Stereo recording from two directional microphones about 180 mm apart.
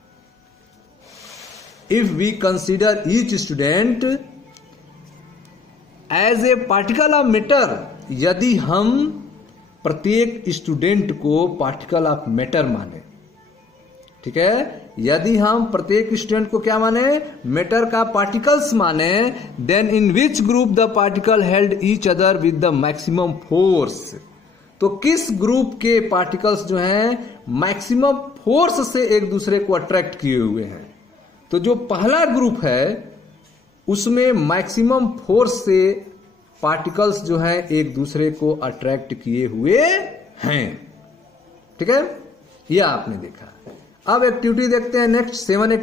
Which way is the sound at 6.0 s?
35° left (ahead or behind).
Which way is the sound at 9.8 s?
35° left (ahead or behind).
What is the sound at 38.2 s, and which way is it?
Speech, 30° left (ahead or behind).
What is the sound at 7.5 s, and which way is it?
A man's voice, 20° left (ahead or behind).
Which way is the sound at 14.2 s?
30° left (ahead or behind).